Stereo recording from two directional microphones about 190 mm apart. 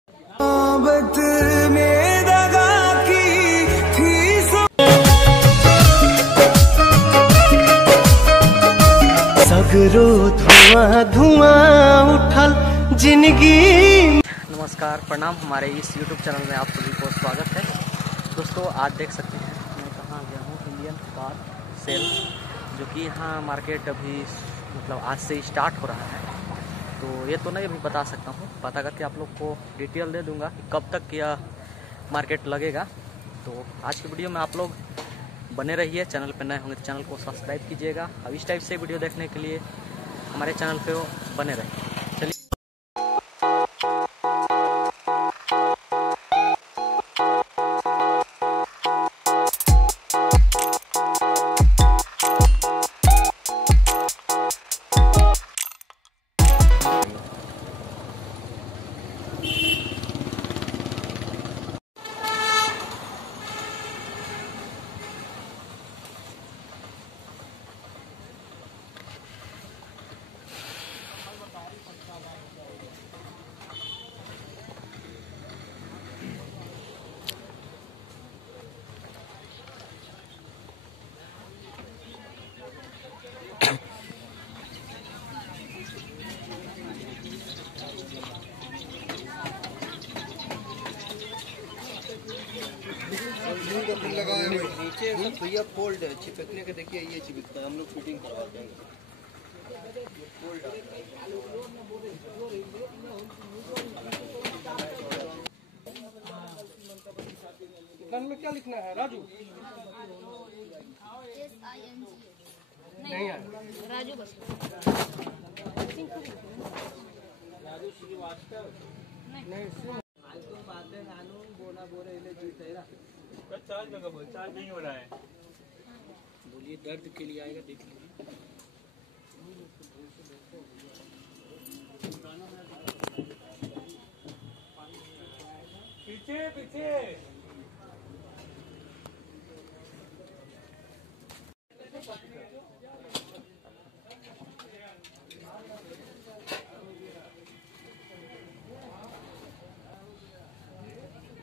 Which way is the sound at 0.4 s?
Centre (ahead or behind).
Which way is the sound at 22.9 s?
5° right (ahead or behind).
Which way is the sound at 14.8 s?
5° right (ahead or behind).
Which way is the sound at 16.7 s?
55° left (ahead or behind).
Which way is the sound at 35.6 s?
5° right (ahead or behind).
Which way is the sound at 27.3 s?
10° right (ahead or behind).